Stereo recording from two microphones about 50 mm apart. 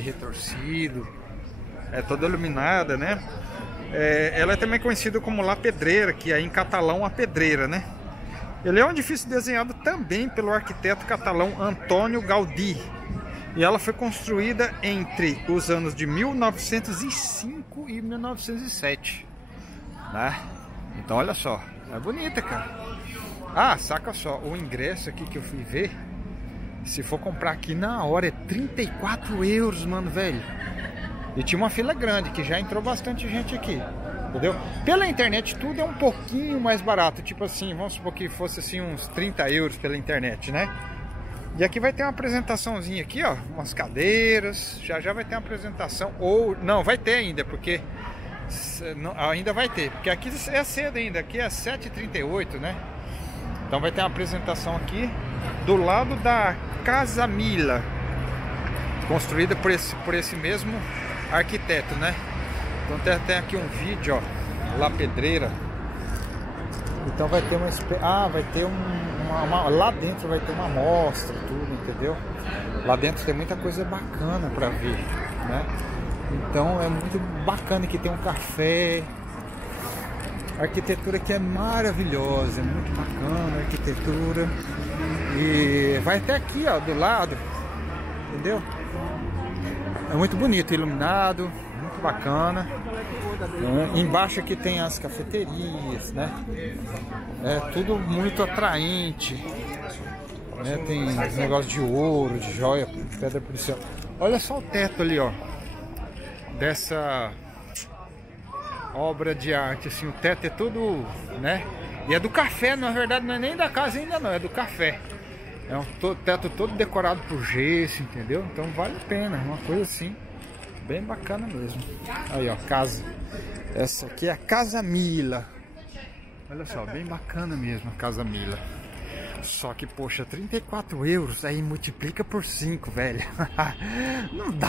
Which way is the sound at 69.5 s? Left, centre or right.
Right.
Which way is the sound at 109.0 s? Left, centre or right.
Right.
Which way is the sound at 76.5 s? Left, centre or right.
Right.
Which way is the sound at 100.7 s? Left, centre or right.
Right.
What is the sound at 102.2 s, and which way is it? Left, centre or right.
Speech, right.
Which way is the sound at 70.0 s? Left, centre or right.
Right.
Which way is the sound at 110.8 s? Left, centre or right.
Right.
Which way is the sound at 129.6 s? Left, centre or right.
Right.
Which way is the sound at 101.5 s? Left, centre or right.
Right.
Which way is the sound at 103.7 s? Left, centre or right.
Right.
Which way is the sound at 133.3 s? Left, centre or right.
Right.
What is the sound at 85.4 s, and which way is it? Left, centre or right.
Speech, right.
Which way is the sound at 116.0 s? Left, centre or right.
Right.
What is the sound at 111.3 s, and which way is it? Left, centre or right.
A man's voice, centre.